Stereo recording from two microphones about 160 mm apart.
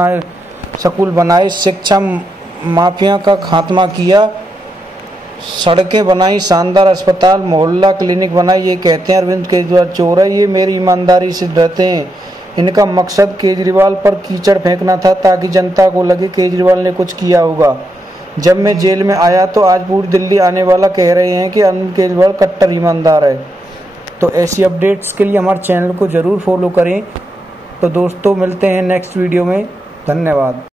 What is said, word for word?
School बनाए, शिक्षा mafia का खात्मा किया, सड़कें बनाई, शानदार अस्पताल, मोहल्ला क्लिनिक बनाई। ये कहते हैं अरविंद केजरीवाल चोर है, ये मेरी ईमानदारी से डरते हैं। इनका मकसद केजरीवाल पर कीचड़ फेंकना था ताकि जनता को लगे केजरीवाल ने कुछ किया होगा। जब मैं जेल में आया तो आज पूरी दिल्ली आने वाला कह रहे हैं कि अरविंद केजरीवाल कट्टर ईमानदार है। तो ऐसी अपडेट्स के लिए हमारे चैनल को ज़रूर फॉलो करें। तो दोस्तों मिलते हैं नेक्स्ट वीडियो में। धन्यवाद।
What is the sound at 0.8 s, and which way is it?
A man's voice, 20° right (ahead or behind).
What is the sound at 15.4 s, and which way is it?
A man's voice, 20° right (ahead or behind).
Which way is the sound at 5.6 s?
30° right (ahead or behind).